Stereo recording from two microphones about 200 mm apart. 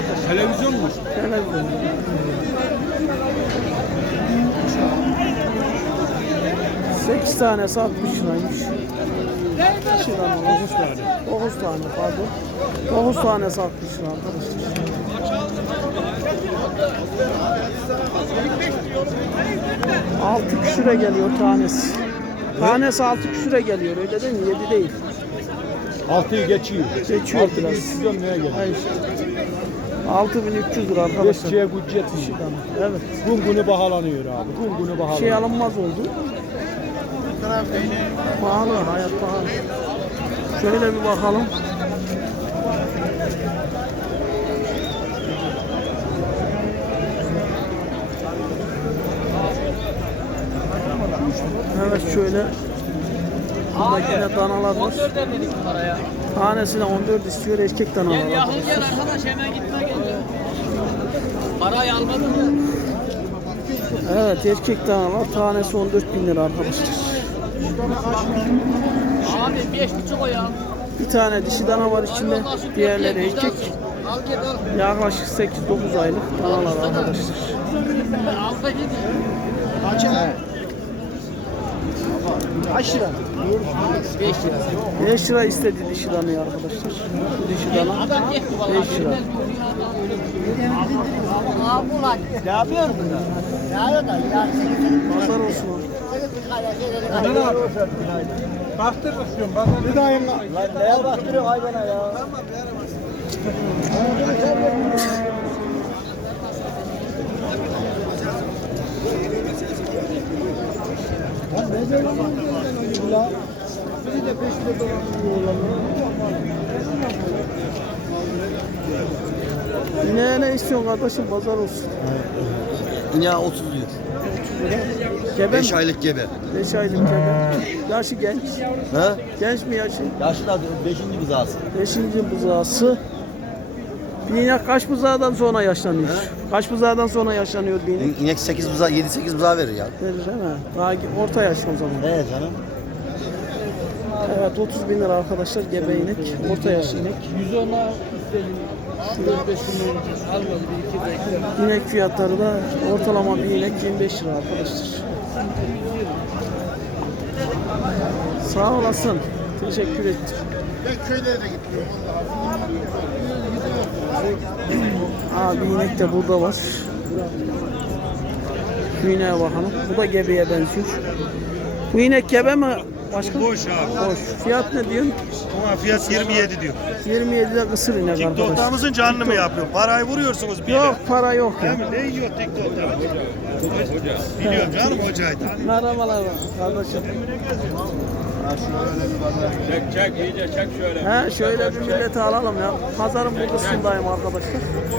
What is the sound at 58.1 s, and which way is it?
Speech, 35° right (ahead or behind).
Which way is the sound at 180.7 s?
40° right (ahead or behind).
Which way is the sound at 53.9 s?
10° right (ahead or behind).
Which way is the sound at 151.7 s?
15° right (ahead or behind).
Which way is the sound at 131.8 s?
20° right (ahead or behind).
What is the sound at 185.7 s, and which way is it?
Speech, 30° right (ahead or behind).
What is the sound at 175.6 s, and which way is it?
Speech, 55° left (ahead or behind).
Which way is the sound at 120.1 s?
20° right (ahead or behind).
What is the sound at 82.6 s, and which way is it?
Speech, 35° right (ahead or behind).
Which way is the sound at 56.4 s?
10° right (ahead or behind).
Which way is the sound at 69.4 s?
10° left (ahead or behind).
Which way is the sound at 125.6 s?
45° left (ahead or behind).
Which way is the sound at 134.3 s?
15° right (ahead or behind).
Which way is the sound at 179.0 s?
5° right (ahead or behind).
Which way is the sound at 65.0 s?
10° right (ahead or behind).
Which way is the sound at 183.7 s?
55° right (ahead or behind).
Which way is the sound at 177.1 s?
15° right (ahead or behind).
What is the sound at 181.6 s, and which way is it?
Speech, 50° right (ahead or behind).